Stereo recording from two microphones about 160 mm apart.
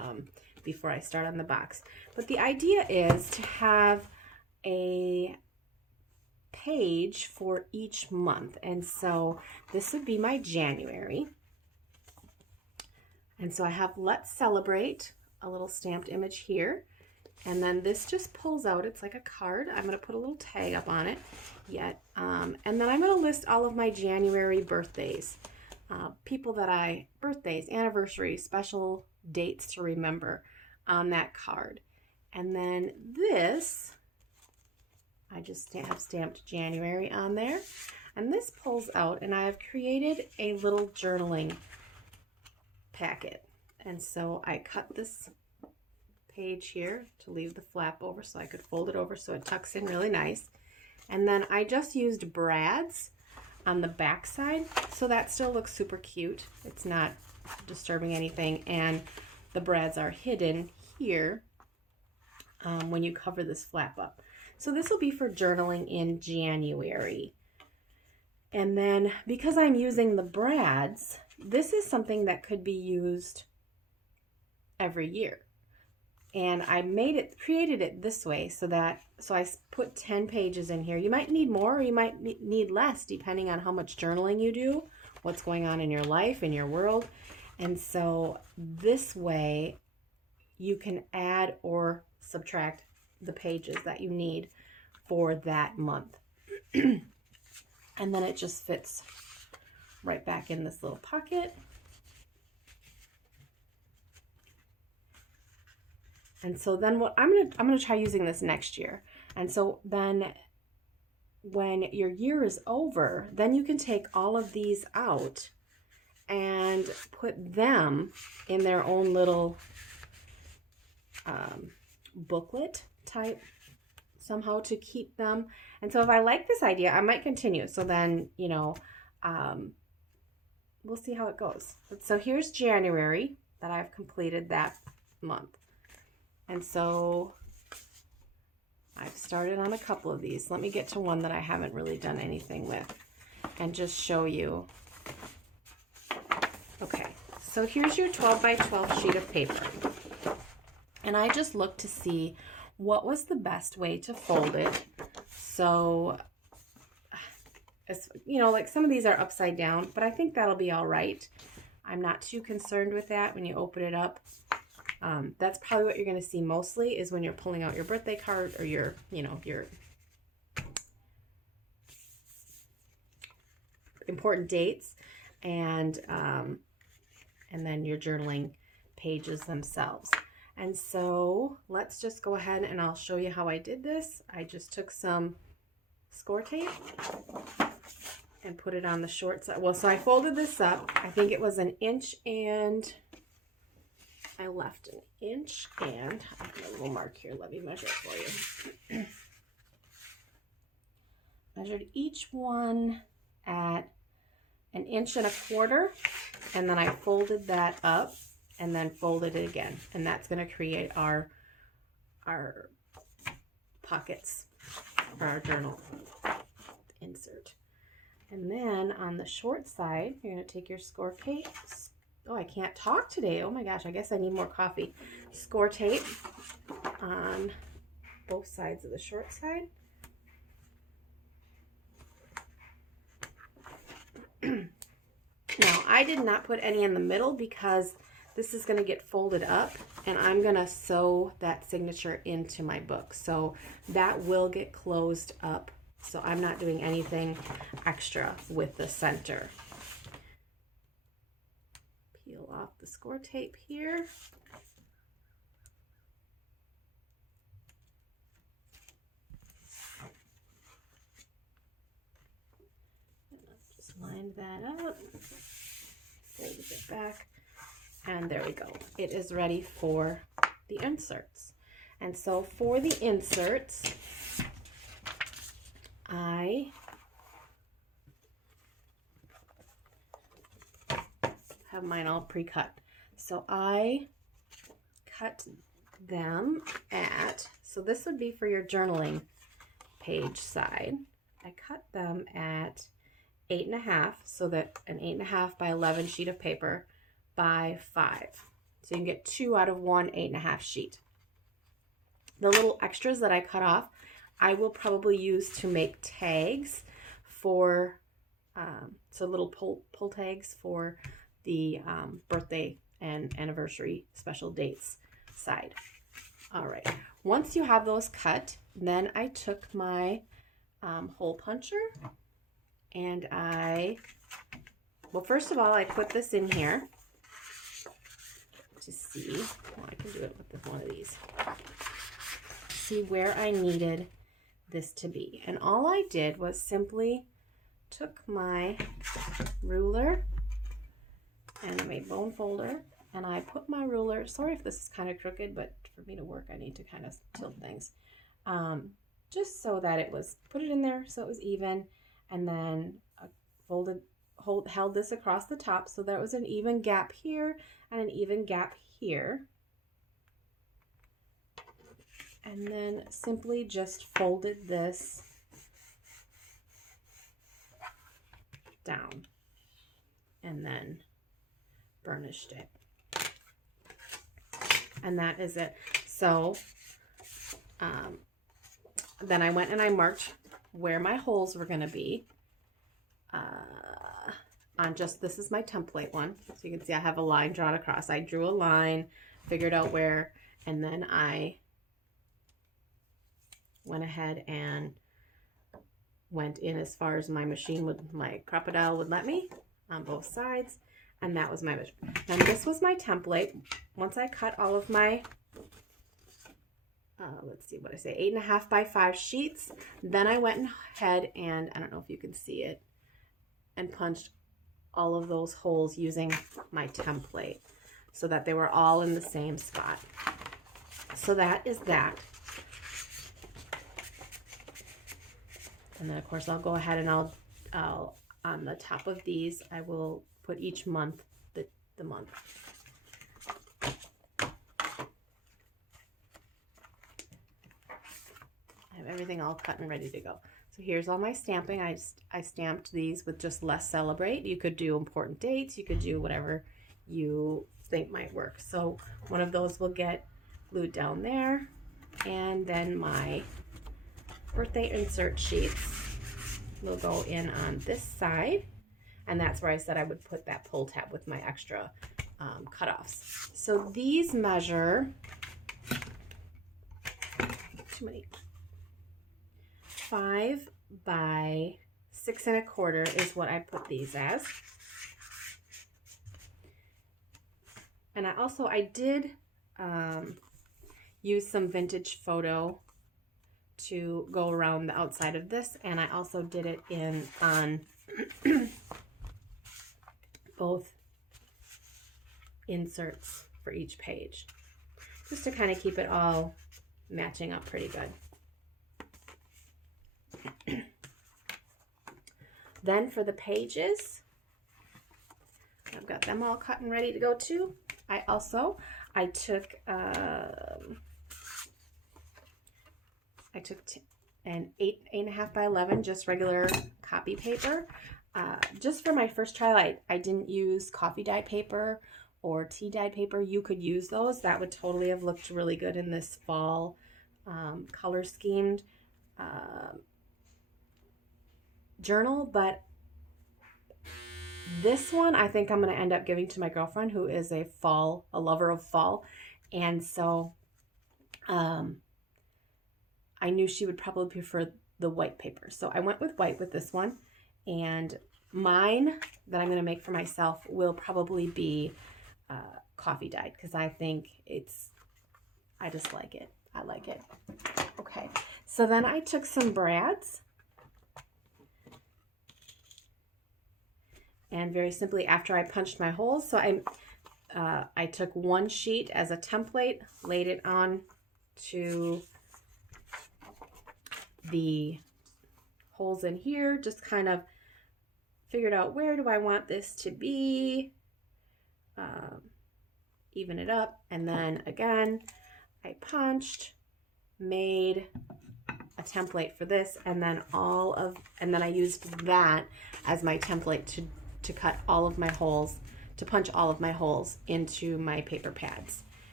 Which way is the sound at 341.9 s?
45° right (ahead or behind).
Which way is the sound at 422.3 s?
Centre (ahead or behind).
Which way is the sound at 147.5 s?
55° right (ahead or behind).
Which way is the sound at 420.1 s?
5° right (ahead or behind).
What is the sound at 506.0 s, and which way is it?
Speech, 60° right (ahead or behind).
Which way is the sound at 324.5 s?
Centre (ahead or behind).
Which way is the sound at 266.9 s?
50° right (ahead or behind).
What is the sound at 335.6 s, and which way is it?
Speech, 50° right (ahead or behind).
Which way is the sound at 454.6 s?
50° right (ahead or behind).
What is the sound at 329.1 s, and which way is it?
Speech, centre (ahead or behind).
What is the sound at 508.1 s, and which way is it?
Speech, 45° right (ahead or behind).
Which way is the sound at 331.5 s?
Centre (ahead or behind).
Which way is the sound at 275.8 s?
50° right (ahead or behind).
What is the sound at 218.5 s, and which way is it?
Speech, 45° right (ahead or behind).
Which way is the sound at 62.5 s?
50° right (ahead or behind).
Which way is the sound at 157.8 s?
50° right (ahead or behind).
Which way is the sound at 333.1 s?
40° right (ahead or behind).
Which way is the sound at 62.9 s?
50° right (ahead or behind).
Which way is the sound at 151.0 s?
45° right (ahead or behind).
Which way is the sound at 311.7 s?
50° right (ahead or behind).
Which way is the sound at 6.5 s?
50° right (ahead or behind).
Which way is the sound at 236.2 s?
50° right (ahead or behind).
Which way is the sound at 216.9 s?
50° right (ahead or behind).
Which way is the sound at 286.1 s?
55° right (ahead or behind).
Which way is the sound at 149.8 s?
5° right (ahead or behind).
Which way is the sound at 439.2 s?
55° right (ahead or behind).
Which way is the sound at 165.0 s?
50° right (ahead or behind).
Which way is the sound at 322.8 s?
55° right (ahead or behind).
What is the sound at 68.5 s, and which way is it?
Speech, 50° right (ahead or behind).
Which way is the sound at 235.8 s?
55° right (ahead or behind).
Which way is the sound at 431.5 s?
50° right (ahead or behind).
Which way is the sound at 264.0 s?
40° right (ahead or behind).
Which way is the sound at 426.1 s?
45° right (ahead or behind).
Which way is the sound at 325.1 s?
50° right (ahead or behind).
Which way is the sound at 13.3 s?
55° right (ahead or behind).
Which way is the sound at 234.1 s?
55° right (ahead or behind).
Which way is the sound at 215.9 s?
20° right (ahead or behind).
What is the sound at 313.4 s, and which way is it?
Speech, 50° right (ahead or behind).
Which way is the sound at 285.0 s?
45° right (ahead or behind).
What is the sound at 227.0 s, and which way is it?
Speech, 50° right (ahead or behind).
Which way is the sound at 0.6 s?
50° right (ahead or behind).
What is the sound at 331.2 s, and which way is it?
Speech, 15° right (ahead or behind).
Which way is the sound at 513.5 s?
50° right (ahead or behind).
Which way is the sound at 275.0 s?
10° right (ahead or behind).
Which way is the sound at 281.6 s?
55° right (ahead or behind).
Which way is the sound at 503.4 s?
45° right (ahead or behind).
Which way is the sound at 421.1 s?
50° right (ahead or behind).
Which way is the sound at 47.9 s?
55° right (ahead or behind).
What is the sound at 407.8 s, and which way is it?
Speech, 55° right (ahead or behind).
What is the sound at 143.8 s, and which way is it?
Speech, 45° right (ahead or behind).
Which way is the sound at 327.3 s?
Centre (ahead or behind).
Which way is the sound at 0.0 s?
50° right (ahead or behind).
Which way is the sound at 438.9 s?
55° right (ahead or behind).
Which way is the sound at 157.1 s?
50° right (ahead or behind).